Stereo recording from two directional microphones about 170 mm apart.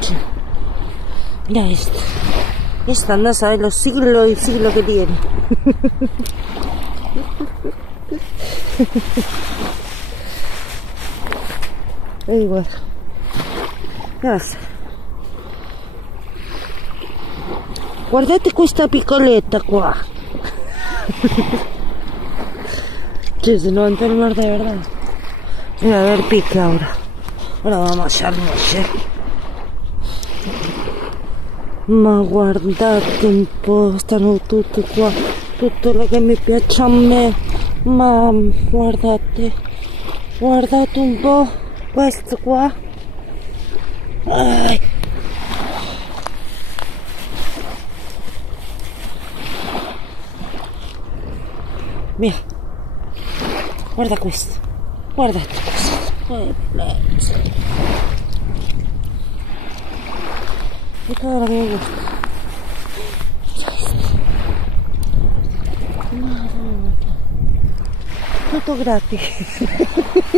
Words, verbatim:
Mira esto. Esta no sabes los siglos y siglos que tiene. Igual. Ya vas. Guardate questa piccoletta qua. Che, se no va a enfermar de verdad. Mira, a ver pique ahora. Ahora vamos a noche. Ma guardate un po', stanno tutti qua, tutto quello che mi piace a me. Ma guardate, guardate un po' questo qua. Ai. Via, guarda questo, guardate questo. E toda la que me gusta. Madonna, tutto gratis.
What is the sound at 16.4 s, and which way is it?
Boat, 55° right (ahead or behind).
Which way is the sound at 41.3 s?
30° right (ahead or behind).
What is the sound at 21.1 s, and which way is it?
Speech, 45° right (ahead or behind).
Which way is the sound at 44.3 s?
40° right (ahead or behind).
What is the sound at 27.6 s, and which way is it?
Speech, 20° right (ahead or behind).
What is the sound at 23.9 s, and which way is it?
Speech, 40° right (ahead or behind).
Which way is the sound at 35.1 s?
45° right (ahead or behind).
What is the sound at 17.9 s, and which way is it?
Speech, 35° right (ahead or behind).